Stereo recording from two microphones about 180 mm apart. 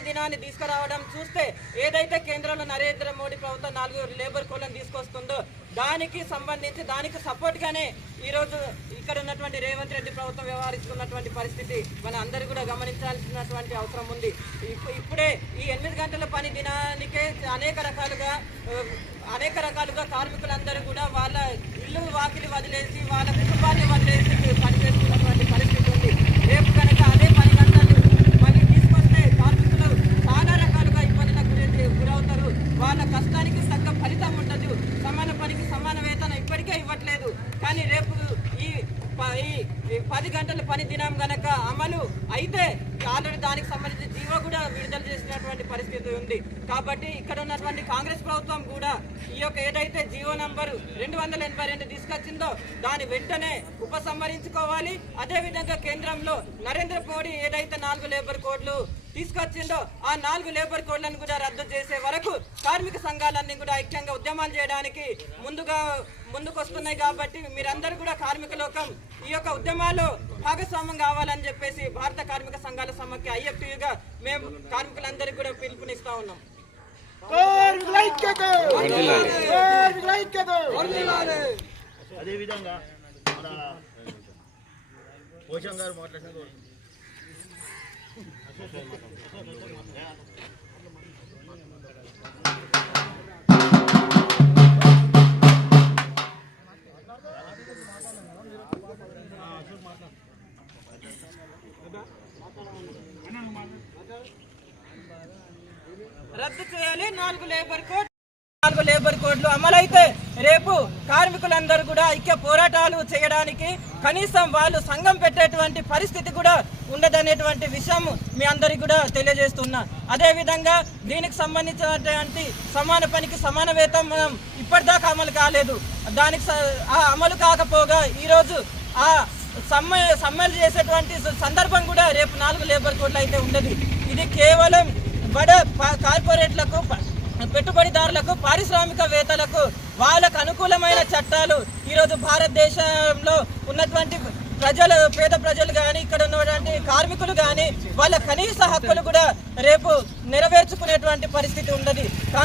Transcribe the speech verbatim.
దినాన్ని తీసుకురావడం చూస్తే ఏదైతే కేంద్రంలో నరేంద్ర మోడీ ప్రభుత్వం నాలుగు లేబర్ కోడ్లను తీసుకొస్తుందో దానికి సంబంధించి దానికి సపోర్ట్గానే ఈరోజు ఇక్కడ ఉన్నటువంటి రేవంత్ రెడ్డి ప్రభుత్వం వ్యవహరిస్తున్నటువంటి పరిస్థితి మన అందరూ కూడా గమనించాల్సినటువంటి అవసరం ఉంది. ఇప్పుడే ఈ ఎనిమిది గంటల పని దినానికే అనేక రకాలుగా అనేక రకాలుగా కార్మికులందరూ కూడా వాళ్ళ ఇల్లు వాకిలి వదిలేసి వాళ్ళ కుటుంబాన్ని వదిలేసి పనిచేస్తున్నటువంటి పరిస్థితి ఉంది. రేపు కనుక అదే పని గంటలు మళ్ళీ తీసుకొస్తే కార్మికులు చాలా రకాలుగా ఇబ్బందులకు గురి గురవుతారు. వాళ్ళ కష్టానికి తగ్గ ఫలితం ఉండదు. సమాన పనికి సమాన వేతనం ఇప్పటికే ఇవ్వట్లేదు. కానీ రేపు ఈ ఈ పది గంటల పని దినం గనక అమలు అయితే ఆల్రెడీ దానికి సంబంధించి జీవో కూడా విడుదల చేసినటువంటి పరిస్థితి ఉంది. కాబట్టి ఇక్కడ ఉన్నటువంటి కాంగ్రెస్ ప్రభుత్వం కూడా ఈ యొక్క ఏదైతే జీవో నంబరు రెండు వందల ఎనభై రెండు తీసుకొచ్చిందో దాన్ని వెంటనే ఉపసంహరించుకోవాలి. అదేవిధంగా కేంద్రంలో నరేంద్ర మోడీ ఏదైతే నాలుగు లేబర్ కోడ్లు తీసుకొచ్చిందో ఆ నాలుగు లేబర్ కోడ్లను కూడా రద్దు చేసే వరకు కార్మిక సంఘాలన్నీ కూడా ఐక్యంగా ఉద్యమాలు చేయడానికి ముందుగా ముందుకు వస్తున్నాయి. కాబట్టి మీరందరూ కూడా కార్మిక లోకం ఈ యొక్క ఉద్యమాల్లో భాగస్వామ్యం కావాలని చెప్పేసి భారత కార్మిక సంఘాల సమాఖ్య ఐఎఫ్టీగా మేము కార్మికులందరికీ కూడా పిలుపునిస్తా ఉన్నాం. అదేవిధంగా పోషం గారు మాట్లాడుతున్నారు. రద్దు చేయాలి నాలుగు లేబర్ కోడ్ నాలుగు లేబర్ కోడ్లు అమలైతే రేపు కార్మికులందరూ కూడా ఐక్య పోరాటాలు చేయడానికి కనీసం వాళ్ళు సంఘం పెట్టేటువంటి పరిస్థితి కూడా ఉండదనేటువంటి విషయం మీ అందరికీ కూడా తెలియజేస్తున్నా. అదేవిధంగా దీనికి సంబంధించినటువంటి సమాన పనికి సమాన వేతనం ఇప్పటిదాకా అమలు కాలేదు. దానికి ఆ అమలు కాకపోగా ఈరోజు ఆ సమ్మె సమ్మెలు చేసేటువంటి సందర్భం కూడా రేపు నాలుగు లేబర్ కోడ్లు అయితే ఉండదు. ఇది కేవలం బడ కార్పొరేట్లకు పెట్టుబడిదారులకు పారిశ్రామికవేత్తలకు వాళ్ళకు అనుకూలమైన చట్టాలు ఈరోజు భారతదేశంలో ఉన్నటువంటి ప్రజలు పేద ప్రజలు కానీ ఇక్కడ ఉన్నటువంటి కార్మికులు కానీ వాళ్ళ కనీస హక్కులు కూడా రేపు నెరవేర్చుకునేటువంటి పరిస్థితి ఉండదు.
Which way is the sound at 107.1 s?
10° left (ahead or behind).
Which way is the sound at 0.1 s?
Centre (ahead or behind).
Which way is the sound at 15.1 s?
Centre (ahead or behind).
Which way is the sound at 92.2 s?
20° left (ahead or behind).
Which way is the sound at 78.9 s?
10° right (ahead or behind).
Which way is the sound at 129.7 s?
Centre (ahead or behind).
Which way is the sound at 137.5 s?
5° left (ahead or behind).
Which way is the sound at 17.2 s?
Centre (ahead or behind).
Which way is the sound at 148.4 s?
35° left (ahead or behind).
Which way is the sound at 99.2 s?
20° left (ahead or behind).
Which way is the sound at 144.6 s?
Centre (ahead or behind).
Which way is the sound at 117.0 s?
Centre (ahead or behind).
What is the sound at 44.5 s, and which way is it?
Vehicle, centre (ahead or behind).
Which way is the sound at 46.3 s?
Centre (ahead or behind).